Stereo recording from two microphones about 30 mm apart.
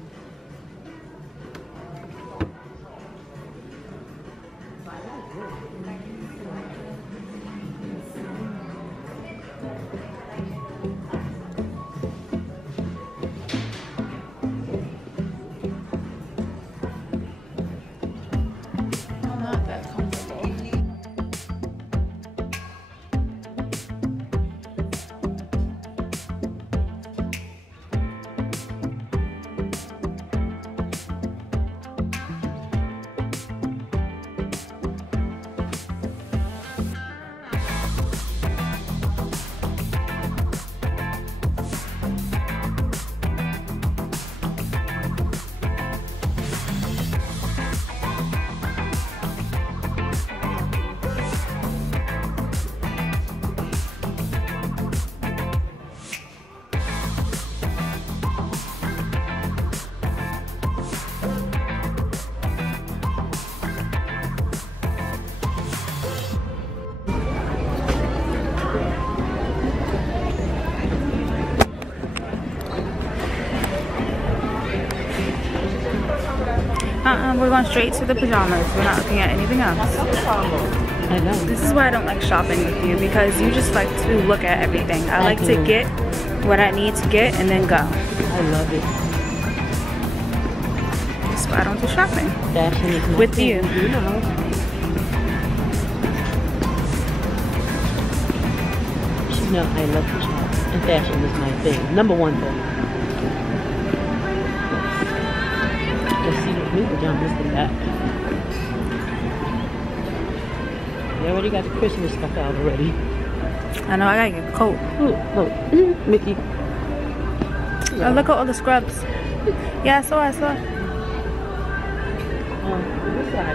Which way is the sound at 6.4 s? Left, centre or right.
Centre.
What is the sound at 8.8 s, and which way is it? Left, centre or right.
Music, centre.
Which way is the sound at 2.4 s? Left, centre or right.
Right.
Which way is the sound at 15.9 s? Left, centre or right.
Centre.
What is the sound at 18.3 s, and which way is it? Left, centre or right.
Music, centre.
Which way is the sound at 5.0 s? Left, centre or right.
Centre.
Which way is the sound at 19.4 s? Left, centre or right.
Centre.